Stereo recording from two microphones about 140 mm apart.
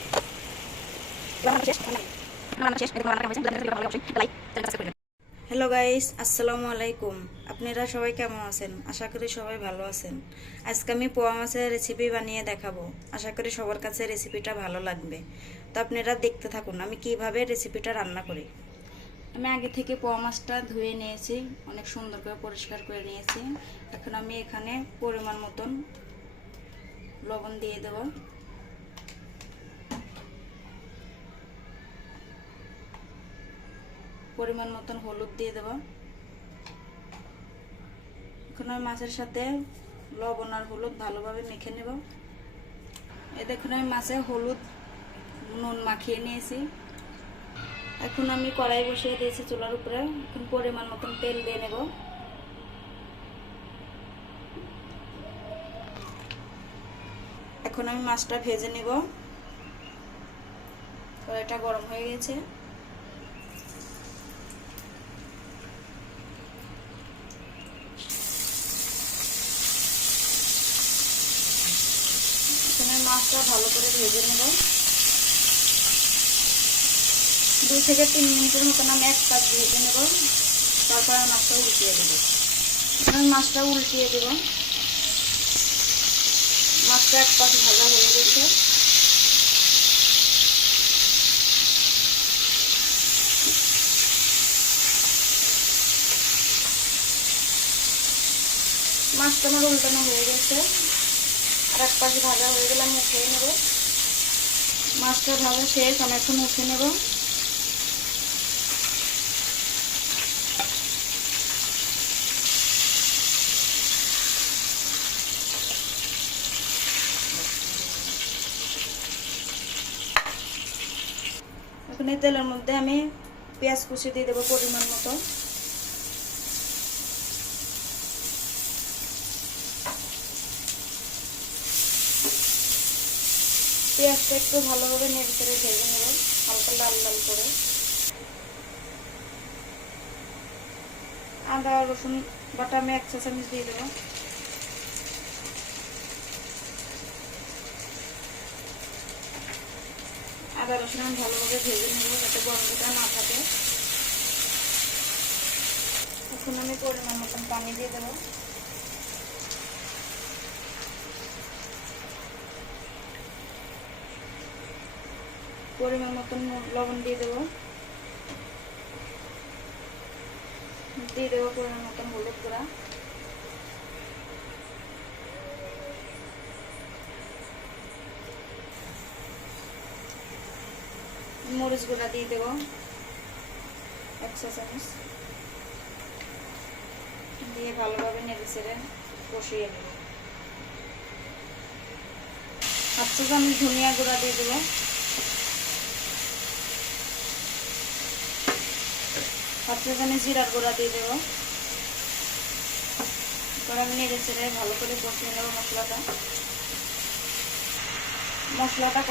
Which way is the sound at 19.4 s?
40° left (ahead or behind).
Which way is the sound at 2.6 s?
Centre (ahead or behind).